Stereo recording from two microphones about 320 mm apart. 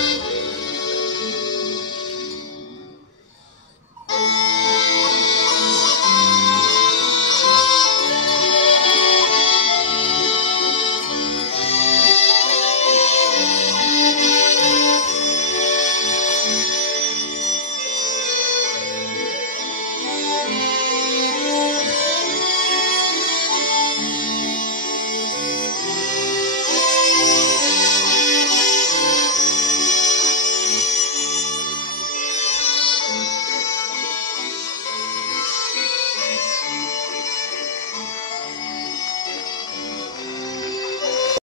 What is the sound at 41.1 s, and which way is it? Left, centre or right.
Music, centre.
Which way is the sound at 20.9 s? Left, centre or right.
Left.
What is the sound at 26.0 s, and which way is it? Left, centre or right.
Music, left.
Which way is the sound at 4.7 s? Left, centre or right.
Left.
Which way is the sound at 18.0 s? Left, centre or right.
Left.